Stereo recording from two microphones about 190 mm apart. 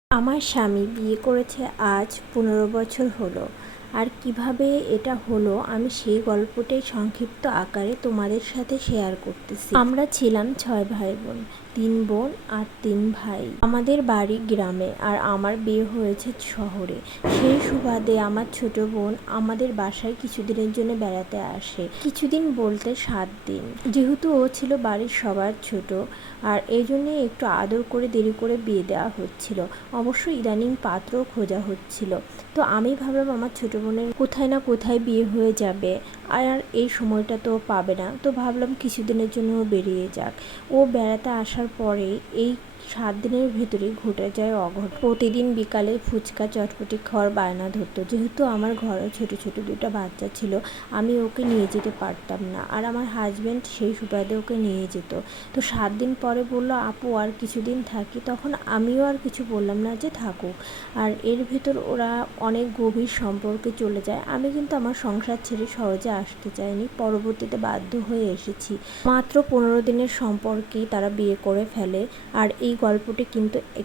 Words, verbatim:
আমার স্বামী বিয়ে করেছে আজ পনেরো বছর হলো। আর কিভাবে এটা হলো আমি সেই গল্পটাই সংক্ষিপ্ত আকারে তোমাদের সাথে শেয়ার করতেছি। আমরা ছিলাম ছয় ভাই বোন, তিন বোন আর তিন ভাই। আমাদের বাড়ি গ্রামে আর আমার বিয়ে হয়েছে শহরে। সেই সুবাদে আমার ছোট বোন আমাদের বাসায় কিছুদিনের জন্য বেড়াতে আসে। কিছুদিন বলতে সাত দিন। যেহেতু ও ছিল বাড়ির সবার ছোট আর এই জন্যে একটু আদর করে দেরি করে বিয়ে দেওয়া হচ্ছিল। অবশ্য ইদানিং পাত্রও খোঁজা হচ্ছিল। তো আমি ভাবলাম আমার ছোট বোনের কোথায় না কোথায় বিয়ে হয়ে যাবে আর এই সময়টা তো পাবে না, তো ভাবলাম কিছুদিনের জন্য ও বেরিয়ে যাক। ও বেড়াতে আসার পরে এই সাত দিনের ভিতরে ঘটে যায় অঘটন। প্রতিদিন বিকালে ফুচকা চটপটি খাওয়ার বায়না ধরতো। যেহেতু আমার ঘরে ছোট ছোট দুটো বাচ্চা ছিল, আমি ওকে নিয়ে যেতে পারতাম না, আর আমার হাজব্যান্ড সেই সুবাদে ওকে নিয়ে যেত। তো সাত দিন পরে বললো আপু আর কিছুদিন থাকি, তখন আমিও আর কিছু বললাম না যে থাকুক। আর এর ভিতর ওরা অনেক গভীর সম্পর্কে চলে যায়। আমি কিন্তু আমার সংসার ছেড়ে সহজে আসতে চাইনি, পরবর্তীতে বাধ্য হয়ে এসেছি। মাত্র পনেরো দিনের সম্পর্কেই তারা বিয়ে করে ফেলে। আর এই গল্পটি কিন্তু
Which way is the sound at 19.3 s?
25° right (ahead or behind).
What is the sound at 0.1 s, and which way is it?
A woman's voice, 30° right (ahead or behind).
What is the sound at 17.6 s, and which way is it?
A woman's voice, 20° right (ahead or behind).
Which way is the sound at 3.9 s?
20° right (ahead or behind).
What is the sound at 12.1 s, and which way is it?
A woman's voice, 25° right (ahead or behind).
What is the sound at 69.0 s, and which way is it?
Speech, 30° right (ahead or behind).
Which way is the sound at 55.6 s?
25° right (ahead or behind).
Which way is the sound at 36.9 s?
25° right (ahead or behind).